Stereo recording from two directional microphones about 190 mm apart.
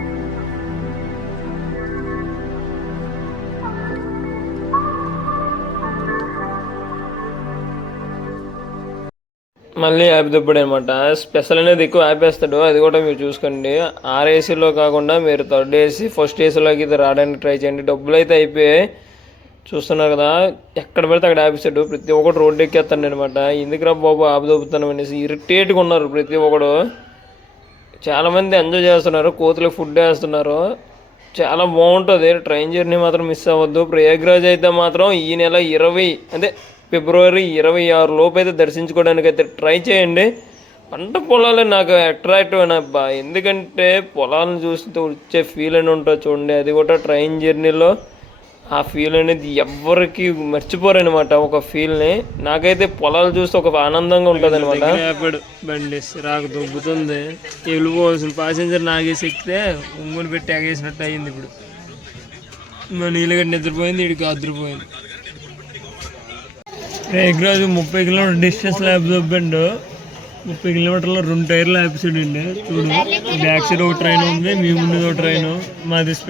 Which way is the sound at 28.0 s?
5° left (ahead or behind).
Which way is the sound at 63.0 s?
15° right (ahead or behind).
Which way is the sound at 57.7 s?
Centre (ahead or behind).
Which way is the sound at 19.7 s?
Centre (ahead or behind).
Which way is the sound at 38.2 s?
5° left (ahead or behind).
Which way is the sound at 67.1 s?
15° right (ahead or behind).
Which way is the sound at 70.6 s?
10° right (ahead or behind).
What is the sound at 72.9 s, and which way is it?
Speech, 5° left (ahead or behind).